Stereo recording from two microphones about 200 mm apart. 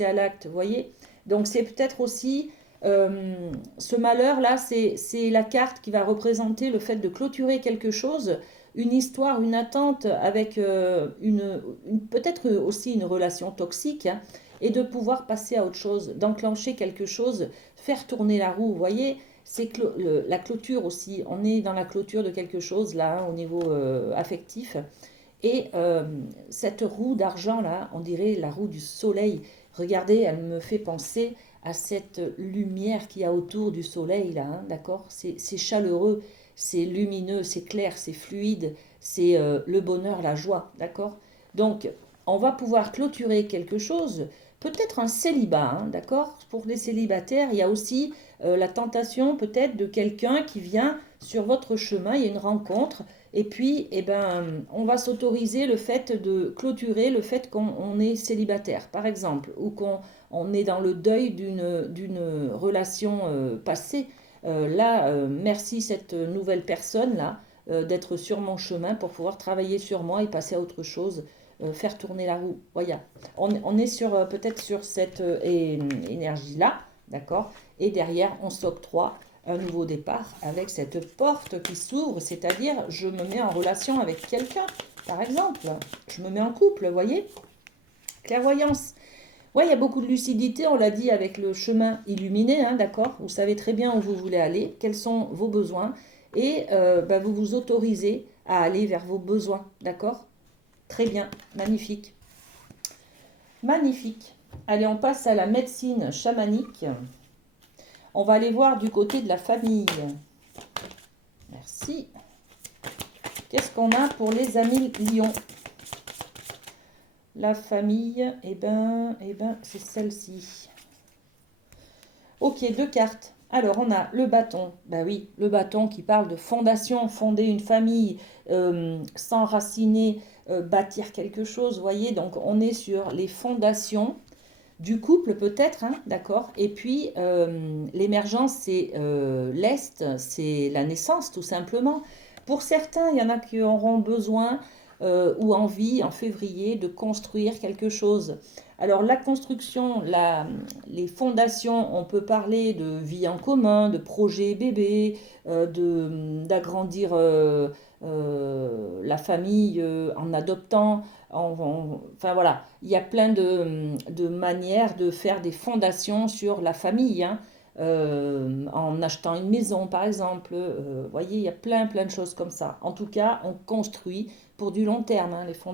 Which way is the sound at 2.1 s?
35° right (ahead or behind).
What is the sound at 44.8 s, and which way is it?
Speech, 35° right (ahead or behind).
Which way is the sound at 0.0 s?
35° right (ahead or behind).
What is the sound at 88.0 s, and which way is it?
Speech, 40° right (ahead or behind).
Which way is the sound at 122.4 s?
40° right (ahead or behind).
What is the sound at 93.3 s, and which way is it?
Speech, 60° right (ahead or behind).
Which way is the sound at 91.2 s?
60° right (ahead or behind).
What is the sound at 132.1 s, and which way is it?
Speech, 35° right (ahead or behind).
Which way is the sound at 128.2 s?
45° right (ahead or behind).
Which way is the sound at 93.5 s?
35° right (ahead or behind).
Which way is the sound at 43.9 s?
35° right (ahead or behind).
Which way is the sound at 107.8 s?
40° right (ahead or behind).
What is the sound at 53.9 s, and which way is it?
Speech, 35° right (ahead or behind).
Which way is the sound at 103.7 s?
40° right (ahead or behind).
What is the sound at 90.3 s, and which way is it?
Speech, 40° right (ahead or behind).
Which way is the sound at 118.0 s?
40° right (ahead or behind).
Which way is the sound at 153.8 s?
35° right (ahead or behind).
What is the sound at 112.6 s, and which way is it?
Shuffling cards, 30° right (ahead or behind).